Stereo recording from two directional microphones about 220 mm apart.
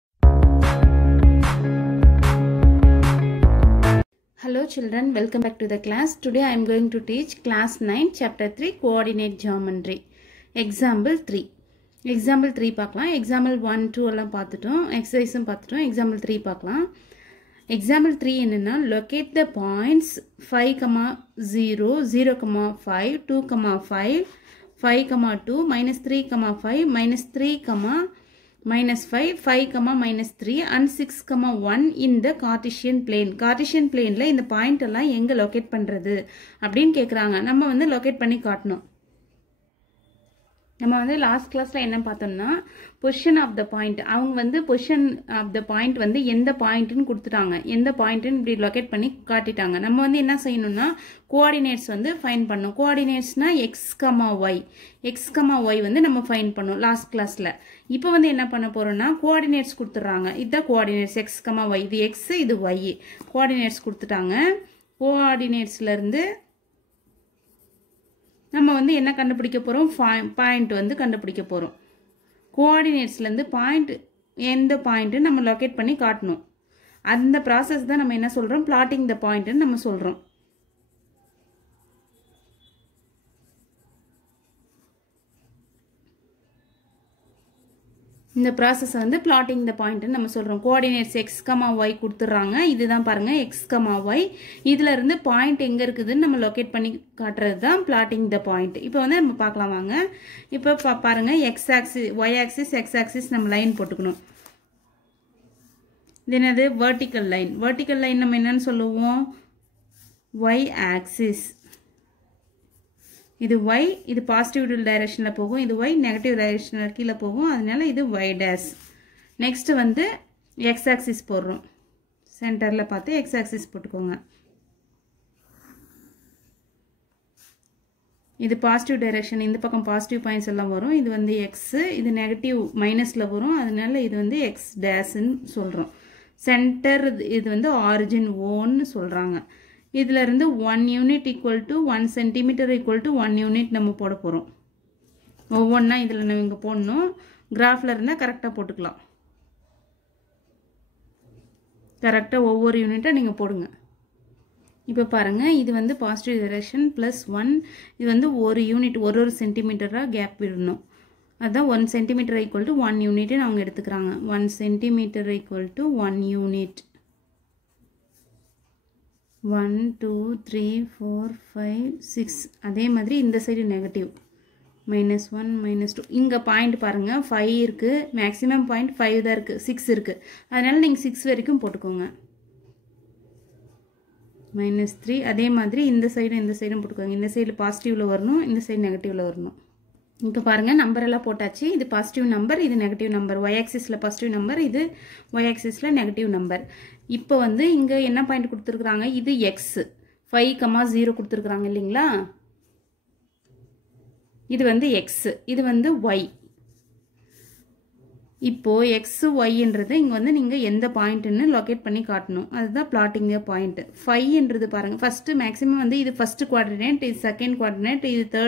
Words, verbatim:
Hello children, welcome back to the class. Today I am going to teach class nine chapter three coordinate geometry. Example three. Example three பார்க்கலாம். Example one, two எல்லாம் பார்த்துட்டோம். Exercise பார்த்துட்டோம். Example three பார்க்கலாம். Example three என்னன்னா locate the points five, zero, zero, five, two, five, five, two, minus three, five, minus three, minus five, five, minus three and six, one in the Cartesian plane. Cartesian plane la இந்த point எல்லாம் எங்க locate பண்றது அப்படினு கேக்குறாங்க. நம்ம வந்து locate பண்ணி காட்டணும். நம்ம வந்து லாஸ்ட் கிளாஸ்ல என்ன பார்த்தோம்னா பொசிஷன் ஆஃப் த பாயிண்ட் அவங்க வந்து பொசிஷன் ஆஃப் த பாயிண்ட் வந்து எந்த பாயிண்ட்னு கொடுத்துட்டாங்க. எந்த பாயிண்ட்னு இப்படி லொகேட் பண்ணி காட்டிட்டாங்க. நம்ம வந்து என்ன செய்யணும்னா கோஆர்டினேட்ஸ் வந்து ஃபைண்ட் பண்ணணும். கோஆர்டினேட்ஸ்னா x, y. x, y வந்து நம்ம ஃபைண்ட் பண்ணோம் லாஸ்ட் கிளாஸ்ல. இப்போ வந்து என்ன பண்ண போறோம்னா கோஆர்டினேட்ஸ் கொடுத்துறாங்க. இதுதான் கோஆர்டினேட்ஸ் x, y. இது x, இது y. கோஆர்டினேட்ஸ் கொடுத்துட்டாங்க. கோஆர்டினேட்ஸ்ல இருந்து நம்ம வந்து என்ன கண்டுபிடிக்க போறோம்? பாயிண்ட் வந்து கண்டுபிடிக்க போறோம். கோஆர்டினேட்ஸ்ல இருந்து பாயிண்ட் எந்த பாயிண்ட் நம்ம லொகேட் பண்ணி காட்டணும். அந்த process தான் நம்ம என்ன சொல்றோம்? plotting the point ன்னு நம்ம சொல்றோம். இந்த process வந்து plotting the point ன்னு நம்ம சொல்றோம். coordinates x, y கொடுத்துறாங்க. இதுதான் பாருங்க x, y. இதுல இருந்து பாயிண்ட் எங்க இருக்குதுன்னு நம்ம லொகேட் பண்ணி காட்றது தான் plotting the point. இப்போ வந்து நம்ம பார்க்கலாம் வாங்க. இப்போ பாருங்க x axis, y axis, x axis நம்ம லைன் போட்டுக்கணும். இது என்னது? vertical line. vertical line நம்ம என்னன்னு சொல்லுவோம்? y axis. இது y, இது பாசிட்டிவ் டைரக்ஷன்ல போகும். இது y நெகட்டிவ் டைரக்ஷன்ல கீழ போகும். அதனால இது y dash. நெக்ஸ்ட் வந்து x axis போடுறோம். சென்டர்ல பார்த்து x axis போட்டுக்கோங்க. இது பாசிட்டிவ் டைரக்ஷன். இந்த பக்கம் பாசிட்டிவ் பாயிண்ட்ஸ் எல்லாம் வரும். இது வந்து x, இது நெகட்டிவ் மைனஸ்ல வரும். அதனால இது வந்து x dash ன்னு சொல்றோம். சென்டர் இது வந்து origin O ன்னு சொல்றாங்க. இதுல இருந்து one unit equal to one centimeter equal to one unit நம்ம போட போறோம். ஒவ்வொண்ணா இதுல நம்ம இங்க போடணும். கிராஃப்ல இருந்தா கரெக்ட்டா போட்டுக்கலாம். கரெக்ட்டா ஒவ்வொரு யூனிட்டா நீங்க போடுங்க. இப்போ பாருங்க இது வந்து பாசிட்டிவ் டைரக்ஷன் plus one. இது வந்து ஒரு யூனிட் ஒரு ஒரு சென்டிமீட்டரா கேப் விடணும். அதான் one centimeter equal to one unit ன்னு அவங்க எடுத்துக்கறாங்க. one centimeter equal to one unit. one, two, three, four, five, six. அதே மாதிரி இந்த side negative. minus one, minus two. இங்க பாயிண்ட் பாருங்க five இருக்கு. மேக்ஸிமம் பாயிண்ட் five தான் இருக்கு. six இருக்கு. அதனால நீங்க six வரைக்கும் போட்டுக்கோங்க. minus three. அதே மாதிரி இந்த சைடு இந்த சைடும் போட்டுக்கோங்க. இந்த சைடு பாசிட்டிவ்ல வரணும். இந்த சைடு நெகட்டிவ்ல வரணும். இங்க பாருங்க நம்பர் எல்லாம் போட்டாச்சு. இது பாசிட்டிவ் நம்பர், இது negative number. y axisல positive number, இது y axisல நெகட்டிவ் நம்பர். இப்போ வந்து இங்க என்ன பாயிண்ட் கொடுத்திருக்காங்க? இது x five, zero கொடுத்திருக்காங்க இல்லீங்களா? இது வந்து x, இது வந்து y. இப்போ x, y ன்றது இங்க வந்து நீங்க எந்த பாயிண்ட்னு லொகேட் பண்ணி காட்டணும். அதுதான் plotting the point. five ன்றது பாருங்க ஃபர்ஸ்ட் மேக்ஸிமம் வந்து இது ஃபர்ஸ்ட் குவாட்ரண்ட், இது செகண்ட் குவாட்ரண்ட், இது தேர்ட்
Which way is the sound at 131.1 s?
45° left (ahead or behind).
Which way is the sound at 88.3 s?
40° left (ahead or behind).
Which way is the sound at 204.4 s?
40° left (ahead or behind).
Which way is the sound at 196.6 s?
45° left (ahead or behind).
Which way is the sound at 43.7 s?
40° left (ahead or behind).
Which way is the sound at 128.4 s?
45° left (ahead or behind).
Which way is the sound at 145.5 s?
50° left (ahead or behind).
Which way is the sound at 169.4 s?
45° left (ahead or behind).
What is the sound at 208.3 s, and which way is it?
A woman's voice, 45° left (ahead or behind).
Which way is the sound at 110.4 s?
50° left (ahead or behind).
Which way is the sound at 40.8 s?
40° left (ahead or behind).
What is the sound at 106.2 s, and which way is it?
A woman's voice, 50° left (ahead or behind).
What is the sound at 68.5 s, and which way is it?
A woman's voice, 40° left (ahead or behind).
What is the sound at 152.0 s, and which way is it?
A woman's voice, 50° left (ahead or behind).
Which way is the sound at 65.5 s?
45° left (ahead or behind).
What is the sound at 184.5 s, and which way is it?
Speech, 45° left (ahead or behind).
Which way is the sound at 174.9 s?
45° left (ahead or behind).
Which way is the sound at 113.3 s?
45° left (ahead or behind).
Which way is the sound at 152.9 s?
45° left (ahead or behind).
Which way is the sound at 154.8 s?
45° left (ahead or behind).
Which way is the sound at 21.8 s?
45° left (ahead or behind).